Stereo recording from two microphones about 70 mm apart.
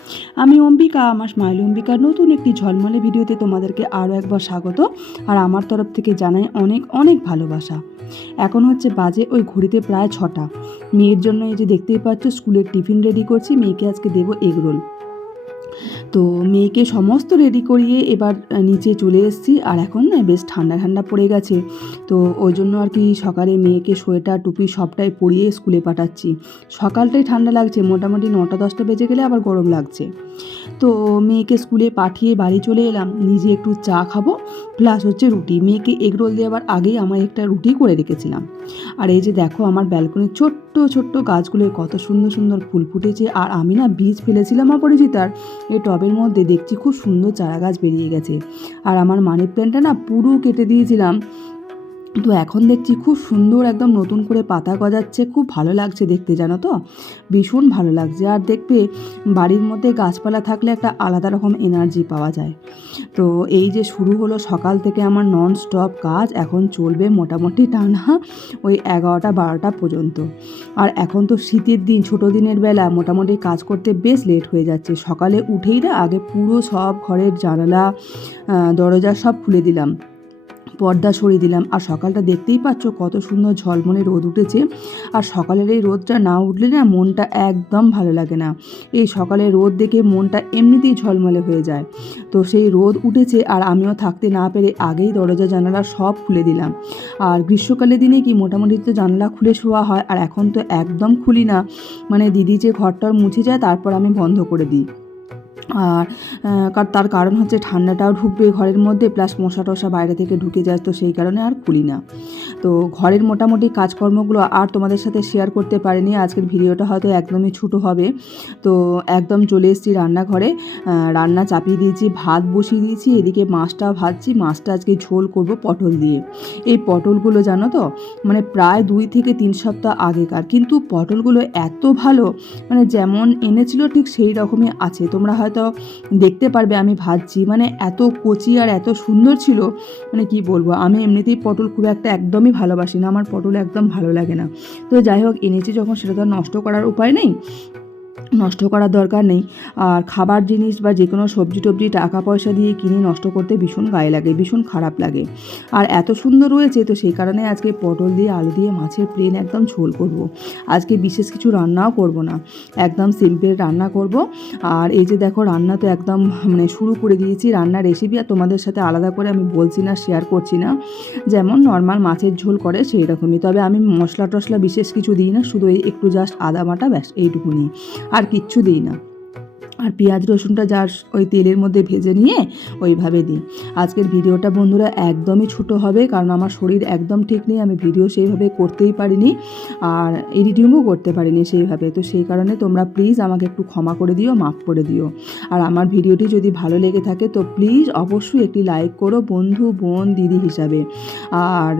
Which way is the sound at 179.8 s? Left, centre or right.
Left.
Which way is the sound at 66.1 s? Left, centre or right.
Left.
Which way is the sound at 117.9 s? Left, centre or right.
Left.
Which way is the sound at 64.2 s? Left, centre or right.
Left.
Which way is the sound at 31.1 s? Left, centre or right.
Left.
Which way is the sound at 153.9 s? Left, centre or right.
Left.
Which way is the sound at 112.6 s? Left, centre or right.
Left.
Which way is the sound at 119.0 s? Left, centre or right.
Left.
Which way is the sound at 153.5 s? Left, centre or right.
Left.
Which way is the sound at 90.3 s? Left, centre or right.
Left.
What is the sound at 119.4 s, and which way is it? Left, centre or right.
Speech, left.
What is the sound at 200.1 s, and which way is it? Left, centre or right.
Speech, left.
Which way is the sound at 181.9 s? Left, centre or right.
Left.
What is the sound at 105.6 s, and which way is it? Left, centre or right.
Speech, left.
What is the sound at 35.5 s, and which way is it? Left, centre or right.
A woman's voice, left.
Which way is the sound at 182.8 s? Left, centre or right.
Left.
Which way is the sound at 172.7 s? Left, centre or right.
Left.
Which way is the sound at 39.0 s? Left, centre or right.
Left.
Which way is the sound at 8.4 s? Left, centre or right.
Left.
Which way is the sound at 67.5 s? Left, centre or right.
Left.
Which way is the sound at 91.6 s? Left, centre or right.
Left.